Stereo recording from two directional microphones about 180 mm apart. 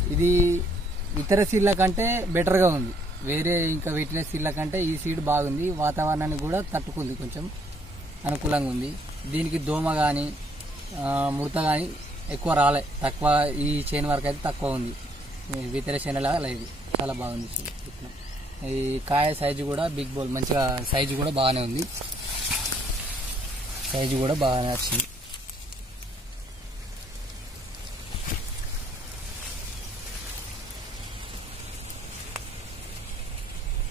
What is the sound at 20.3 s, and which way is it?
Speech, 20° right (ahead or behind).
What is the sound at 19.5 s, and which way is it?
Speech, 5° right (ahead or behind).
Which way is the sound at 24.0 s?
30° right (ahead or behind).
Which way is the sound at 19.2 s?
30° right (ahead or behind).